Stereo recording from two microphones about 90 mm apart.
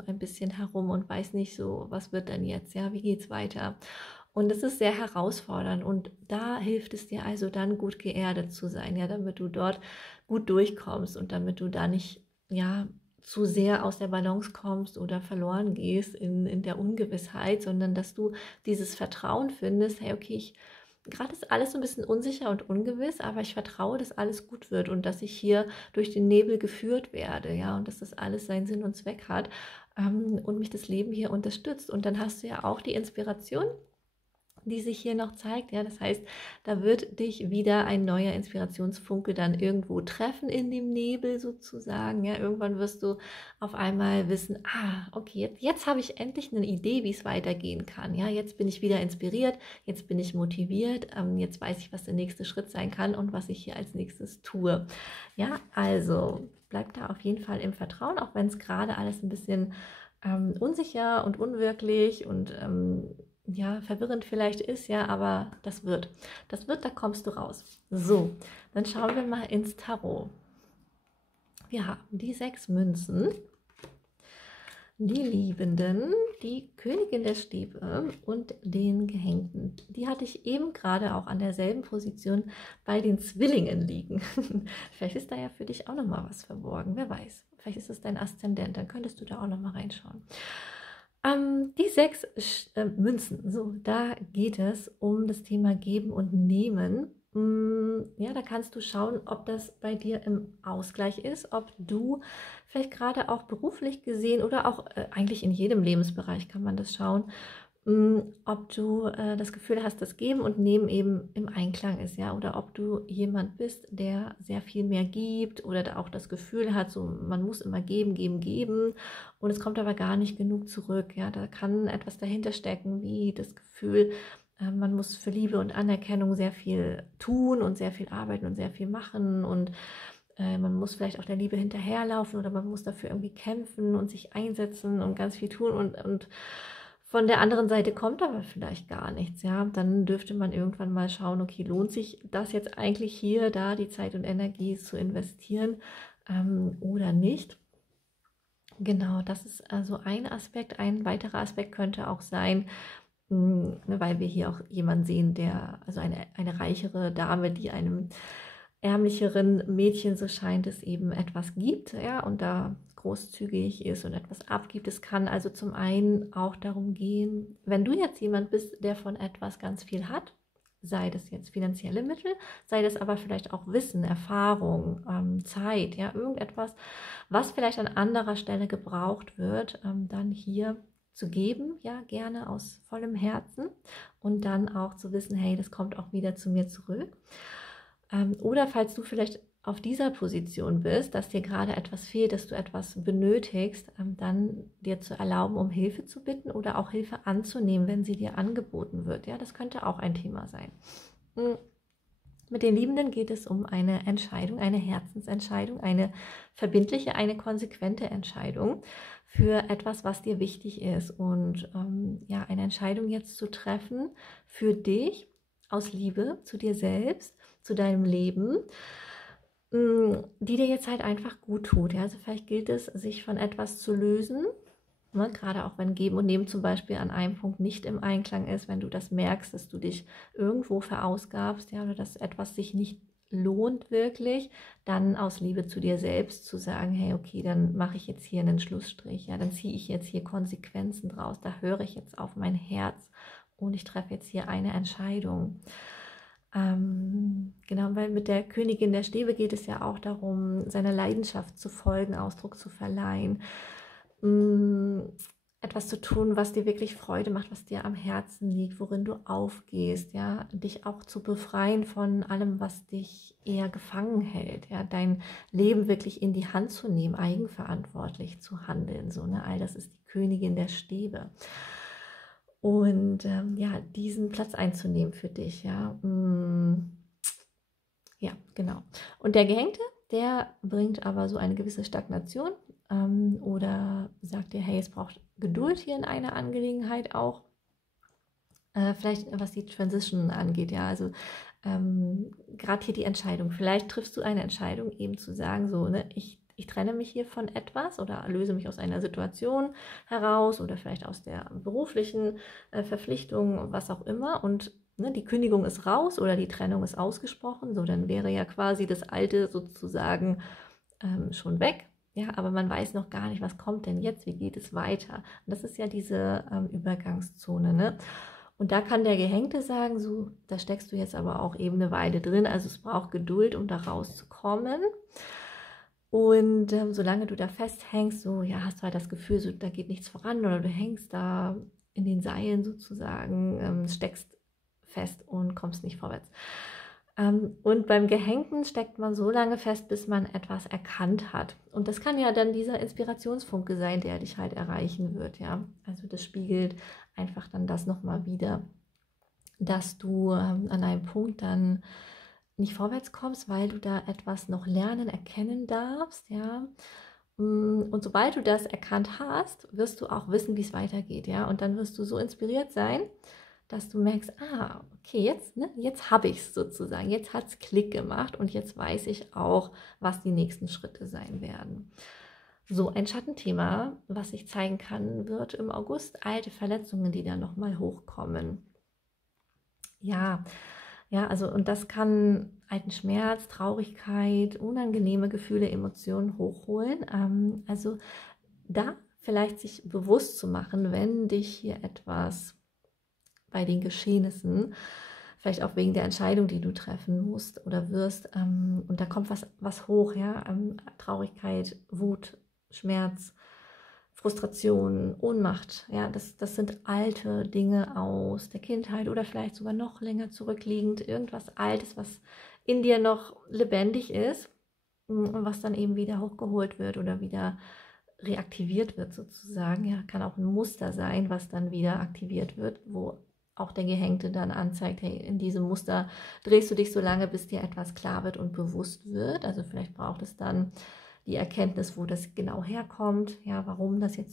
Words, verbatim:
ein bisschen herum und weiß nicht so, was wird denn jetzt, ja, wie geht's weiter? Und das ist sehr herausfordernd und da hilft es dir also dann gut geerdet zu sein, ja, damit du dort gut durchkommst und damit du da nicht, ja, zu sehr aus der Balance kommst oder verloren gehst in, in der Ungewissheit, sondern dass du dieses Vertrauen findest, hey, okay, ich, gerade ist alles so ein bisschen unsicher und ungewiss, aber ich vertraue, dass alles gut wird und dass ich hier durch den Nebel geführt werde, ja, und dass das alles seinen Sinn und Zweck hat ähm, und mich das Leben hier unterstützt. Und dann hast du ja auch die Inspiration, die sich hier noch zeigt, ja, das heißt, da wird dich wieder ein neuer Inspirationsfunke dann irgendwo treffen in dem Nebel sozusagen, ja, irgendwann wirst du auf einmal wissen, ah, okay, jetzt, jetzt habe ich endlich eine Idee, wie es weitergehen kann, ja, jetzt bin ich wieder inspiriert, jetzt bin ich motiviert, ähm, jetzt weiß ich, was der nächste Schritt sein kann und was ich hier als nächstes tue, ja, also bleib da auf jeden Fall im Vertrauen, auch wenn es gerade alles ein bisschen ähm, unsicher und unwirklich und ähm, ja, verwirrend vielleicht ist, ja, aber das wird. Das wird, da kommst du raus. So, dann schauen wir mal ins Tarot. Wir haben die sechs Münzen, die Liebenden, die Königin der Stäbe und den Gehängten. Die hatte ich eben gerade auch an derselben Position bei den Zwillingen liegen. Vielleicht ist da ja für dich auch nochmal was verborgen, wer weiß. Vielleicht ist es dein Aszendent, dann könntest du da auch nochmal reinschauen. Ähm, die sechs äh, Münzen, so, da geht es um das Thema Geben und Nehmen. Mm, ja, da kannst du schauen, ob das bei dir im Ausgleich ist, ob du vielleicht gerade auch beruflich gesehen oder auch äh, eigentlich in jedem Lebensbereich kann man das schauen, mm, ob du äh, das Gefühl hast, dass Geben und Nehmen eben im Einklang ist, ja, oder ob du jemand bist, der sehr viel mehr gibt oder da auch das Gefühl hat, so man muss immer geben, geben, geben und es kommt aber gar nicht genug zurück, ja, da kann etwas dahinter stecken, wie das Gefühl, äh, man muss für Liebe und Anerkennung sehr viel tun und sehr viel arbeiten und sehr viel machen und äh, man muss vielleicht auch der Liebe hinterherlaufen oder man muss dafür irgendwie kämpfen und sich einsetzen und ganz viel tun und, und von der anderen Seite kommt aber vielleicht gar nichts, ja, dann dürfte man irgendwann mal schauen, okay, lohnt sich das jetzt eigentlich hier, da die Zeit und Energie zu investieren ähm, oder nicht. Genau, das ist also ein Aspekt. Ein weiterer Aspekt könnte auch sein, mh, weil wir hier auch jemanden sehen, der, also eine, eine reichere Dame, die einem ärmlicheren Mädchen, so scheint es, eben etwas gibt, ja, und da großzügig ist und etwas abgibt. Es kann also zum einen auch darum gehen, wenn du jetzt jemand bist, der von etwas ganz viel hat, sei das jetzt finanzielle Mittel, sei das aber vielleicht auch Wissen, Erfahrung, ähm, Zeit, ja, irgendetwas, was vielleicht an anderer Stelle gebraucht wird, ähm, dann hier zu geben, ja, gerne aus vollem Herzen und dann auch zu wissen, hey, das kommt auch wieder zu mir zurück. Ähm, oder falls du vielleicht auf dieser Position bist, dass dir gerade etwas fehlt, dass du etwas benötigst, dann dir zu erlauben, um Hilfe zu bitten oder auch Hilfe anzunehmen, wenn sie dir angeboten wird. Ja, das könnte auch ein Thema sein. Mit den Liebenden geht es um eine Entscheidung, eine Herzensentscheidung, eine verbindliche, eine konsequente Entscheidung für etwas, was dir wichtig ist. Und ähm, ja, eine Entscheidung jetzt zu treffen für dich, aus Liebe zu dir selbst, zu deinem Leben, die dir jetzt halt einfach gut tut. Ja? Also vielleicht gilt es, sich von etwas zu lösen, ne? Gerade auch wenn Geben und Nehmen zum Beispiel an einem Punkt nicht im Einklang ist, wenn du das merkst, dass du dich irgendwo verausgabst, ja, oder dass etwas sich nicht lohnt wirklich, dann aus Liebe zu dir selbst zu sagen, hey, okay, dann mache ich jetzt hier einen Schlussstrich, ja, dann ziehe ich jetzt hier Konsequenzen draus, da höre ich jetzt auf mein Herz und ich treffe jetzt hier eine Entscheidung. Ähm, genau, weil mit der Königin der Stäbe geht es ja auch darum, seiner Leidenschaft zu folgen, Ausdruck zu verleihen, mh, etwas zu tun, was dir wirklich Freude macht, was dir am Herzen liegt, worin du aufgehst, ja, dich auch zu befreien von allem, was dich eher gefangen hält, ja, dein Leben wirklich in die Hand zu nehmen, eigenverantwortlich zu handeln, so, ne, all das ist die Königin der Stäbe. Und ähm, ja, diesen Platz einzunehmen für dich, ja, mm, ja, genau. Und der Gehängte, der bringt aber so eine gewisse Stagnation ähm, oder sagt dir, hey, es braucht Geduld hier in einer Angelegenheit auch, äh, vielleicht was die Transition angeht, ja, also ähm, gerade hier die Entscheidung, vielleicht triffst du eine Entscheidung, eben zu sagen, so, ne, ich Ich trenne mich hier von etwas oder löse mich aus einer Situation heraus oder vielleicht aus der beruflichen äh, Verpflichtung, was auch immer. Und ne, die Kündigung ist raus oder die Trennung ist ausgesprochen. So, dann wäre ja quasi das Alte sozusagen ähm, schon weg. Ja, aber man weiß noch gar nicht, was kommt denn jetzt, wie geht es weiter. Und das ist ja diese ähm, Übergangszone, ne? Und da kann der Gehängte sagen, so, da steckst du jetzt aber auch eben eine Weile drin. Also es braucht Geduld, um da rauszukommen. Und ähm, solange du da festhängst, so, ja, hast du halt das Gefühl, so, da geht nichts voran oder du hängst da in den Seilen sozusagen, ähm, steckst fest und kommst nicht vorwärts. Ähm, und beim Gehängten steckt man so lange fest, bis man etwas erkannt hat. Und das kann ja dann dieser Inspirationsfunke sein, der dich halt erreichen wird, ja. Also das spiegelt einfach dann das nochmal wider, dass du ähm, an einem Punkt dann nicht vorwärts kommst, weil du da etwas noch lernen, erkennen darfst, ja. Und sobald du das erkannt hast, wirst du auch wissen, wie es weitergeht, ja. Und dann wirst du so inspiriert sein, dass du merkst, ah, okay, jetzt, ne, jetzt habe ich es sozusagen, jetzt hat es Klick gemacht und jetzt weiß ich auch, was die nächsten Schritte sein werden. So ein Schattenthema, was ich zeigen kann, wird im August alte Verletzungen, die dann nochmal hochkommen. Ja, Ja, also und das kann alten Schmerz, Traurigkeit, unangenehme Gefühle, Emotionen hochholen. Ähm, also da vielleicht sich bewusst zu machen, wenn dich hier etwas bei den Geschehnissen, vielleicht auch wegen der Entscheidung, die du treffen musst oder wirst, ähm, und da kommt was, was hoch, ja, ähm, Traurigkeit, Wut, Schmerz, Frustration, Ohnmacht, ja, das, das sind alte Dinge aus der Kindheit oder vielleicht sogar noch länger zurückliegend, irgendwas Altes, was in dir noch lebendig ist und was dann eben wieder hochgeholt wird oder wieder reaktiviert wird sozusagen, ja, kann auch ein Muster sein, was dann wieder aktiviert wird, wo auch der Gehängte dann anzeigt, hey, in diesem Muster drehst du dich so lange, bis dir etwas klar wird und bewusst wird, also vielleicht braucht es dann die Erkenntnis, wo das genau herkommt, ja, warum das jetzt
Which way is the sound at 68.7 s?
20° left (ahead or behind).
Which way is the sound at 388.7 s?
30° left (ahead or behind).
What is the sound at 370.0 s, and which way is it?
Speech, 40° left (ahead or behind).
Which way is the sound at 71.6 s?
10° left (ahead or behind).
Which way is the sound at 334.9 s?
20° left (ahead or behind).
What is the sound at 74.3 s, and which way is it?
A woman's voice, 15° left (ahead or behind).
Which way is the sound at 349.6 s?
50° left (ahead or behind).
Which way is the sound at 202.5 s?
25° left (ahead or behind).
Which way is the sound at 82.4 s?
10° left (ahead or behind).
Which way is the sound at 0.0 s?
Centre (ahead or behind).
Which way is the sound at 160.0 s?
20° left (ahead or behind).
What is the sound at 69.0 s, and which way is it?
A woman's voice, 5° left (ahead or behind).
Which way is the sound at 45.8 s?
5° right (ahead or behind).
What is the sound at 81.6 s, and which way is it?
Speech, 45° left (ahead or behind).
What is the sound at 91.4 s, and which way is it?
Speech, 15° left (ahead or behind).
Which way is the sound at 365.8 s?
40° left (ahead or behind).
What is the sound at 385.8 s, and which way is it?
Speech, 35° left (ahead or behind).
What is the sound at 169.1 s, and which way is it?
A woman's voice, centre (ahead or behind).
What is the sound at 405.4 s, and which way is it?
Speech, 40° left (ahead or behind).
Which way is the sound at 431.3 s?
40° left (ahead or behind).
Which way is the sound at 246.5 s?
20° left (ahead or behind).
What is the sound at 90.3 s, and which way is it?
Sigh, 5° left (ahead or behind).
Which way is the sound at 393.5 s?
40° left (ahead or behind).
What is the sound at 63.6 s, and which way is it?
Speech, 5° left (ahead or behind).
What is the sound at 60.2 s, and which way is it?
Speech, 30° left (ahead or behind).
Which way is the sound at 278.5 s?
40° left (ahead or behind).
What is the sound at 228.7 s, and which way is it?
Speech, 15° left (ahead or behind).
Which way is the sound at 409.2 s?
5° left (ahead or behind).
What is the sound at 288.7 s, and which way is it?
Speech, 40° left (ahead or behind).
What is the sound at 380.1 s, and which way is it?
Speech, 20° left (ahead or behind).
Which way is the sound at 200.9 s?
35° left (ahead or behind).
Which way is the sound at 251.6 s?
30° left (ahead or behind).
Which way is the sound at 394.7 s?
40° left (ahead or behind).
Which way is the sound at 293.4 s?
15° left (ahead or behind).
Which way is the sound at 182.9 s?
15° left (ahead or behind).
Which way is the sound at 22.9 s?
Centre (ahead or behind).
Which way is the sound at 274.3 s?
25° left (ahead or behind).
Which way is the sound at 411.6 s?
10° left (ahead or behind).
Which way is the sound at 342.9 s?
45° left (ahead or behind).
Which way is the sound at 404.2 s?
30° left (ahead or behind).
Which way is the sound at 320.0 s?
40° left (ahead or behind).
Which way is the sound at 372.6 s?
5° left (ahead or behind).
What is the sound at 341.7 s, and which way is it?
A woman's voice, 45° left (ahead or behind).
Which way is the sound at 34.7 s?
5° left (ahead or behind).